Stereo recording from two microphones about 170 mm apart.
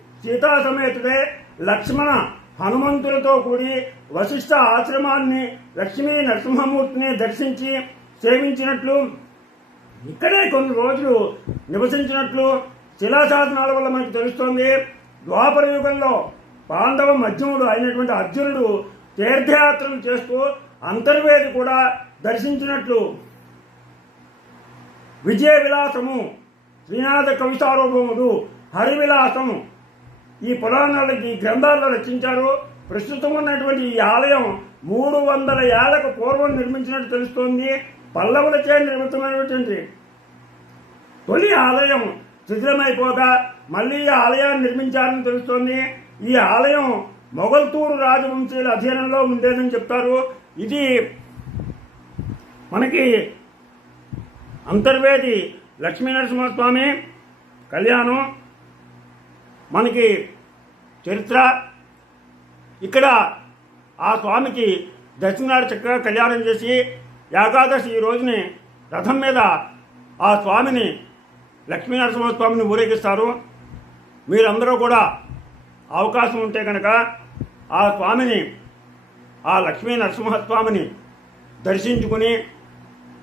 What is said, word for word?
సీతా సమేతుడే లక్ష్మణ హనుమంతులతో కూడి వశిష్ఠ ఆశ్రమాన్ని లక్ష్మీ నరసింహమూర్తిని దర్శించి సేవించినట్లు, ఇక్కడే కొన్ని రోజులు నివసించినట్లు శిలాశాసనాల వల్ల మనకు తెలుస్తోంది. ద్వాపర యుగంలో పాండవ మధ్యముడు అయినటువంటి అర్జునుడు తీర్థయాత్రలు చేస్తూ అంతర్వేది కూడా దర్శించినట్లు విజయ విలాసము శ్రీనాథ కవి సార్వభౌముడు హరివిలాసము ఈ పురాణాలకి గ్రంథాల్లో రచించారు. ప్రస్తుతం ఉన్నటువంటి ఈ ఆలయం మూడు వందల ఏళ్లకు పూర్వం నిర్మించినట్టు తెలుస్తోంది. పల్లవులచే నిర్మితమైనటువంటి తొలి ఆలయం శిథిలమైపోగా మళ్లీ ఈ ఆలయాన్ని నిర్మించారని తెలుస్తోంది. ఈ ఆలయం మొగల్తూరు రాజవంశీయుల అధీనంలో ఉండేదని చెప్తారు. ఇది మనకి అంతర్వేది లక్ష్మీనరసింహస్వామి కళ్యాణం మనకి చరిత్ర. ఇక్కడ ఆ స్వామికి దక్షిణాడు చక్కగా కళ్యాణం చేసి ఏకాదశి ఈ రోజుని రథం మీద ఆ స్వామిని లక్ష్మీనరసింహస్వామిని ఊరేగిస్తారు. మీరందరూ కూడా అవకాశం ఉంటే కనుక ఆ స్వామిని ఆ లక్ష్మీ నరసింహస్వామిని దర్శించుకుని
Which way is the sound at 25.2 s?
20° left (ahead or behind).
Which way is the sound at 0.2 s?
20° left (ahead or behind).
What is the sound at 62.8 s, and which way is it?
A man's voice, 5° right (ahead or behind).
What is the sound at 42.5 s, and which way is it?
A man's voice, 20° left (ahead or behind).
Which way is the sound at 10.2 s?
20° left (ahead or behind).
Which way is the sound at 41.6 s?
20° left (ahead or behind).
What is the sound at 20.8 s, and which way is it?
A man's voice, 20° left (ahead or behind).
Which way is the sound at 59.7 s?
10° right (ahead or behind).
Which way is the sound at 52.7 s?
10° right (ahead or behind).